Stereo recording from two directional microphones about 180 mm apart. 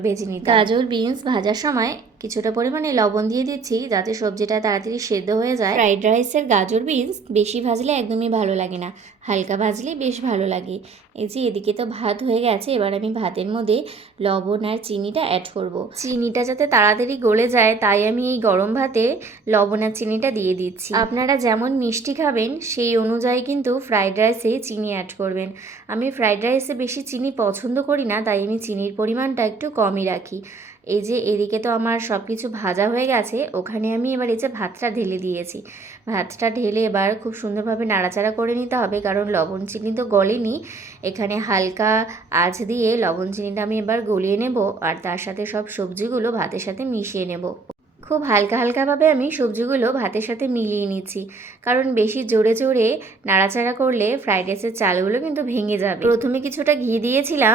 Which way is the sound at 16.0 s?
15° right (ahead or behind).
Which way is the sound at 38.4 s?
15° right (ahead or behind).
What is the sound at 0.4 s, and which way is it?
Speech, 30° right (ahead or behind).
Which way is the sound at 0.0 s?
15° right (ahead or behind).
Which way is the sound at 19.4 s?
10° right (ahead or behind).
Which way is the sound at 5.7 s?
45° right (ahead or behind).